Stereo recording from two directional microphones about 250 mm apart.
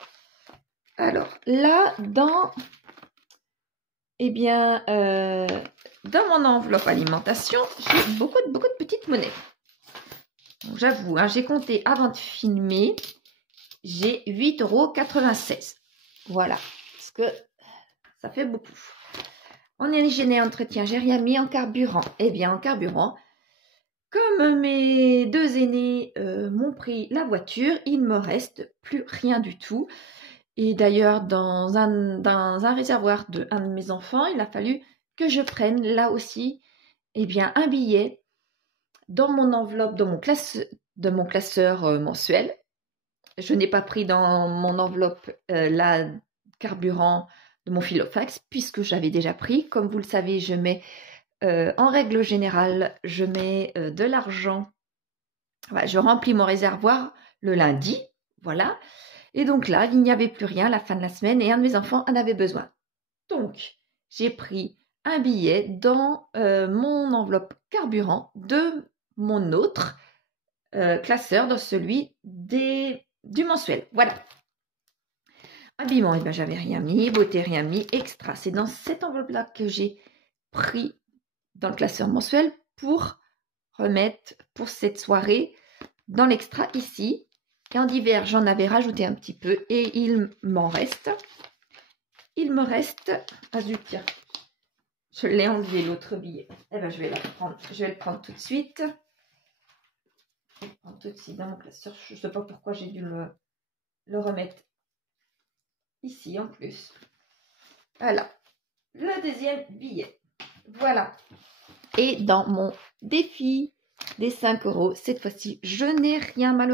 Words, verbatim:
Alors, là, dans, eh bien, euh, dans mon enveloppe alimentation, j'ai beaucoup, beaucoup de petites monnaies. J'avoue, hein, j'ai compté avant de filmer, j'ai huit euros quatre-vingt-seize. Voilà, parce que ça fait beaucoup. En hygiène et entretien, j'ai rien mis. En carburant, eh bien, en carburant, comme mes deux aînés euh, m'ont pris la voiture, il ne me reste plus rien du tout. Et d'ailleurs, dans un, dans un réservoir de un de mes enfants, il a fallu que je prenne là aussi eh bien, un billet dans mon enveloppe, dans mon, classe, de mon classeur euh, mensuel. Je n'ai pas pris dans mon enveloppe euh, la carburant de mon Filofax puisque j'avais déjà pris. Comme vous le savez, je mets, euh, en règle générale, je mets euh, de l'argent. Voilà, je remplis mon réservoir le lundi. Voilà. Et donc là, il n'y avait plus rien à la fin de la semaine et un de mes enfants en avait besoin. Donc, j'ai pris un billet dans euh, mon enveloppe carburant de mon autre euh, classeur, dans celui des, du mensuel. Voilà. Habillement, eh bien, j'avais rien mis. Beauté, rien mis. Extra, c'est dans cette enveloppe-là que j'ai pris dans le classeur mensuel pour remettre pour cette soirée dans l'extra ici. Et en divers, j'en avais rajouté un petit peu et il m'en reste. Il me reste... Ah zut, tiens. Je l'ai enlevé l'autre billet. Eh bien, je vais la prendre. Je vais le prendre tout de suite. Je vais le prendre tout de suite dans mon classeur. Je ne sais pas pourquoi j'ai dû le, le remettre ici en plus. Voilà. Le deuxième billet. Voilà. Et dans mon défi des cinq euros, cette fois-ci, je n'ai rien malheureusement.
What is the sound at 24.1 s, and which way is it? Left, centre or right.
Speech, right.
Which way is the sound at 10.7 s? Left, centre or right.
Right.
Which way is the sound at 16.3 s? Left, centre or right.
Right.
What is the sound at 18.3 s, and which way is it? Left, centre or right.
Speech, right.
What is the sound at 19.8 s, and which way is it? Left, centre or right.
A woman's voice, right.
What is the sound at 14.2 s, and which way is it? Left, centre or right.
Speech, right.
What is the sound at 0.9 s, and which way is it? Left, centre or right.
A woman's voice, right.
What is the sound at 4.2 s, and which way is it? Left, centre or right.
Speech, right.